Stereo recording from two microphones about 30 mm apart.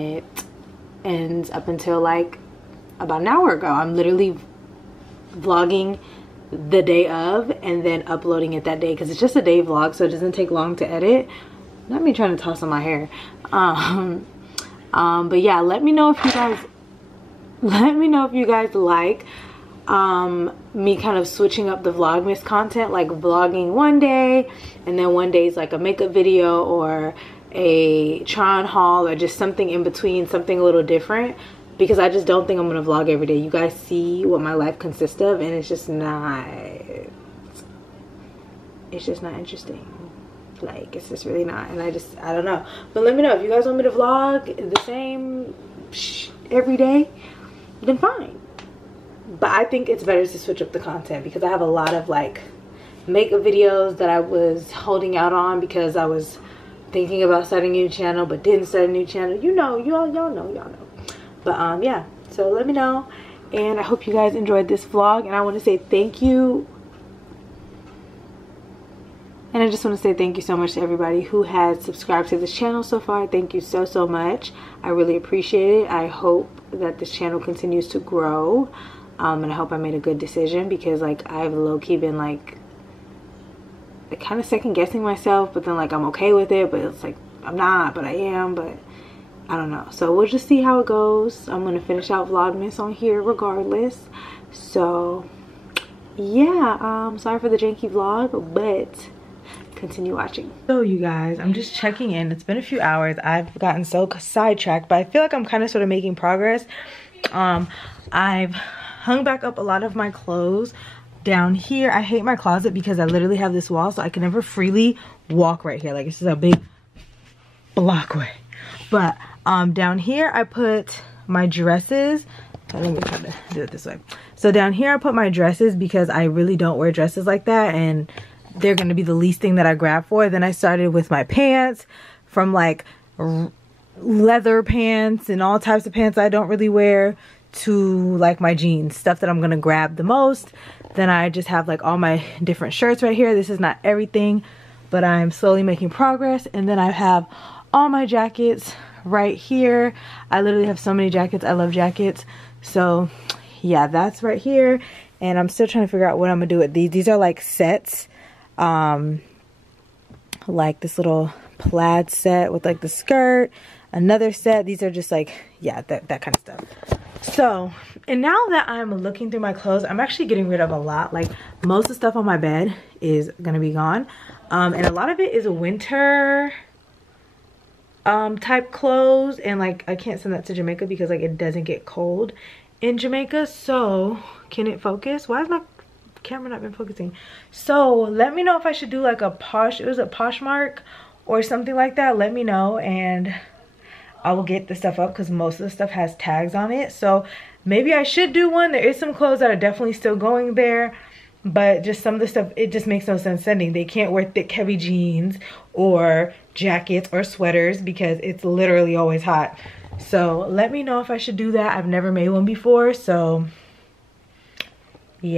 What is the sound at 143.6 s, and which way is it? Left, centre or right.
Speech, centre.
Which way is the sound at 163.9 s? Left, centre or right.
Right.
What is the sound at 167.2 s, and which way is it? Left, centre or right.
Speech, left.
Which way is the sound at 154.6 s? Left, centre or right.
Right.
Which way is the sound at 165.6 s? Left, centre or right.
Centre.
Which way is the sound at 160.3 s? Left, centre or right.
Right.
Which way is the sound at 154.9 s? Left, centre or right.
Centre.